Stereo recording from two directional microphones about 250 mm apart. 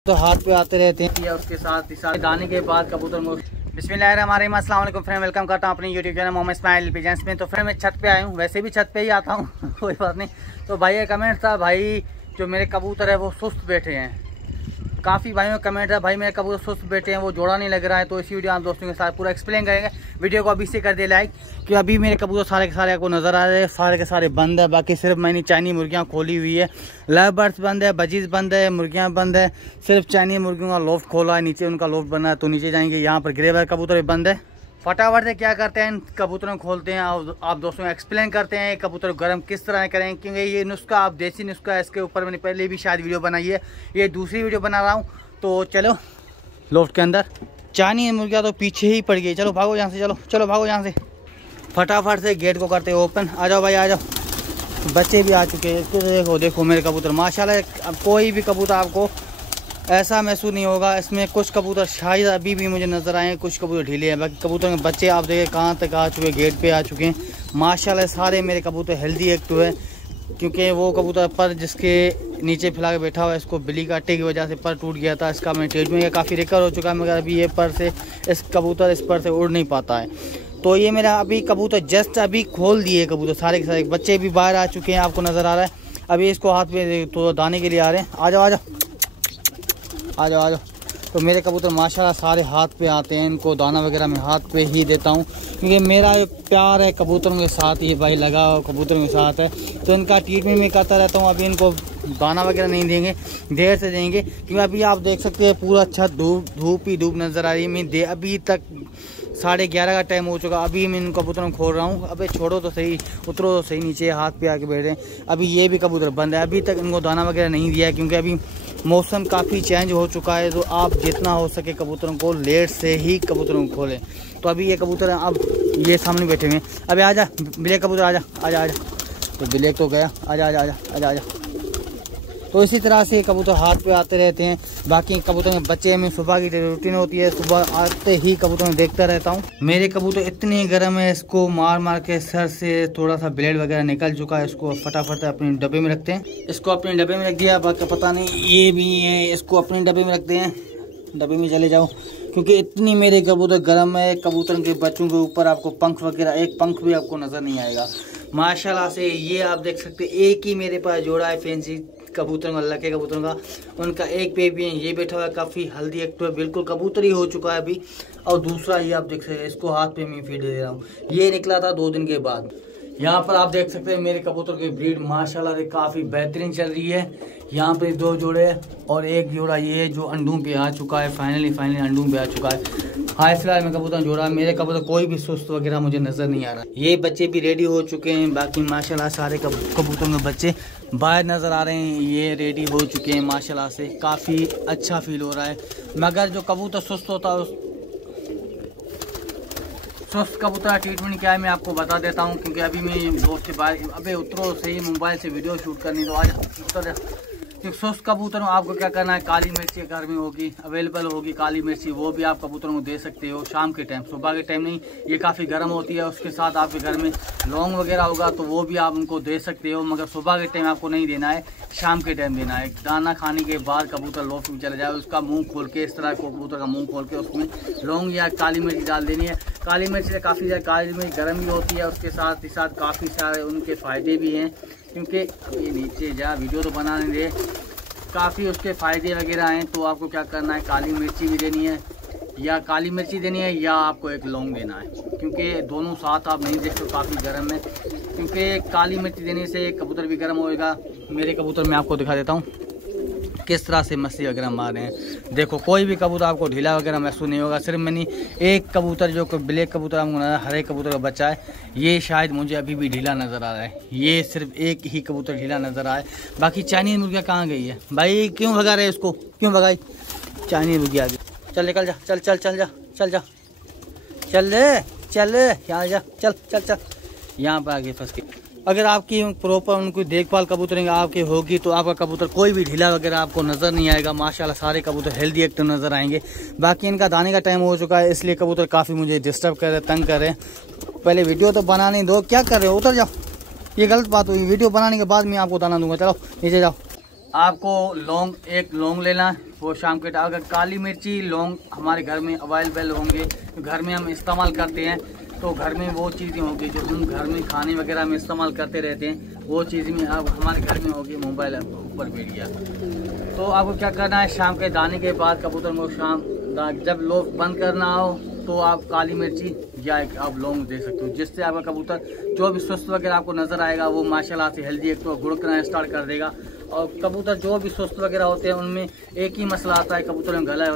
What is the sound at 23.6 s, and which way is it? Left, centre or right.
Speech, centre.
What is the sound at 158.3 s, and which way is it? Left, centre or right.
A man's voice, centre.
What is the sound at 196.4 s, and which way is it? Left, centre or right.
Speech, centre.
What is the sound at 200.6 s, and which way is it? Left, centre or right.
Speech, centre.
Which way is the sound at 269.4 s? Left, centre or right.
Centre.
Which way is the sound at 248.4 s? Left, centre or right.
Centre.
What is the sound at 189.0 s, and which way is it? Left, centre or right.
Speech, centre.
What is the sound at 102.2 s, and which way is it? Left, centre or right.
Speech, centre.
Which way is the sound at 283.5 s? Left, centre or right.
Centre.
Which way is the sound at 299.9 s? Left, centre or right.
Centre.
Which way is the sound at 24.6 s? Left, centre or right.
Centre.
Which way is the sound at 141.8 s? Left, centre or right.
Centre.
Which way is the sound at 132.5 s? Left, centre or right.
Centre.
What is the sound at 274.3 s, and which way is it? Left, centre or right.
Speech, centre.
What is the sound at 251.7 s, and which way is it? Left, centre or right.
Speech, centre.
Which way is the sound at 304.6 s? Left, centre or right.
Centre.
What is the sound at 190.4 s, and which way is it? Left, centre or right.
Speech, centre.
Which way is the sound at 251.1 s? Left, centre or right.
Right.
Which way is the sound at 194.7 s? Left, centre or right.
Centre.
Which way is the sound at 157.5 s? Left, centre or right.
Centre.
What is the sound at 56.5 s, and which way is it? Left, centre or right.
Speech, centre.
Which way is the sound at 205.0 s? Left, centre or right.
Centre.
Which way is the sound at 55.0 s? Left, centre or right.
Centre.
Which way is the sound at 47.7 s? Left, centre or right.
Centre.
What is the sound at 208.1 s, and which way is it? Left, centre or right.
Speech, centre.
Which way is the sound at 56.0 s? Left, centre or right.
Centre.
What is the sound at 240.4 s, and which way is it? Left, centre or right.
Speech, centre.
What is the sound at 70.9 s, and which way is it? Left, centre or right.
Speech, centre.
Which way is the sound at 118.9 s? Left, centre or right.
Centre.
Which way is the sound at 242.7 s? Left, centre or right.
Centre.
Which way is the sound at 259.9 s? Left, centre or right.
Centre.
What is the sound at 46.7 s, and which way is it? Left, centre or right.
Speech, centre.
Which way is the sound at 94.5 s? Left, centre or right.
Centre.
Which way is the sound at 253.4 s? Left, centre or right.
Centre.